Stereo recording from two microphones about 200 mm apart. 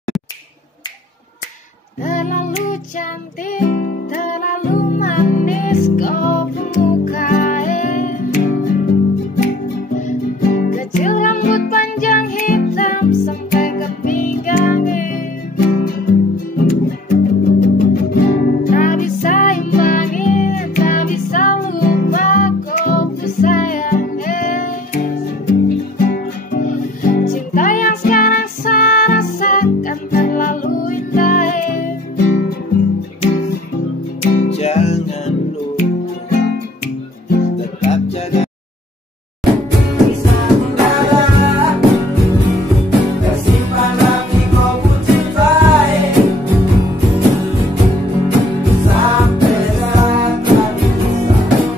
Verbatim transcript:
Terlalu cantik, terlalu manis kau pemukae. Kecil rambut panjang hitam sampai ke pinggangnya. Tak bisa imbangin, tak bisa lupa kau ku sayangnya. Cinta yang sekarang saya rasakan terlalu indah. Jangan lupa tetap jaga.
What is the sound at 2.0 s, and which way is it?
Music, 40° left (ahead or behind).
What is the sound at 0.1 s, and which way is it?
Finger snapping, centre (ahead or behind).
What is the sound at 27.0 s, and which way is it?
Music, 45° left (ahead or behind).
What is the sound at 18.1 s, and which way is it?
Music, 40° left (ahead or behind).